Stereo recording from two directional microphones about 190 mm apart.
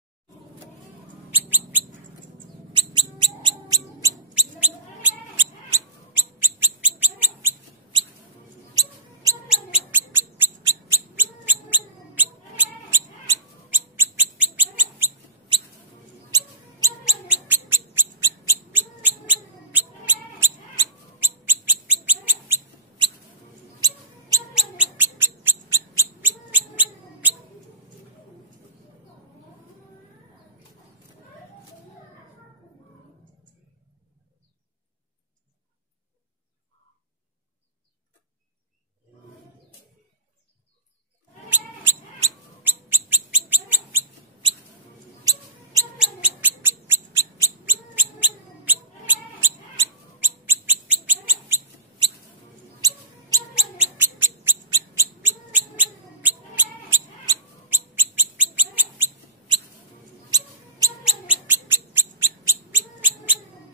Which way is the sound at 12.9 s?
10° right (ahead or behind).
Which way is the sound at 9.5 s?
5° right (ahead or behind).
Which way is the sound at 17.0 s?
10° right (ahead or behind).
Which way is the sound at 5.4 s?
10° right (ahead or behind).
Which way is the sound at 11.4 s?
10° right (ahead or behind).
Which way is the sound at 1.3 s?
10° right (ahead or behind).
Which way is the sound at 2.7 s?
25° right (ahead or behind).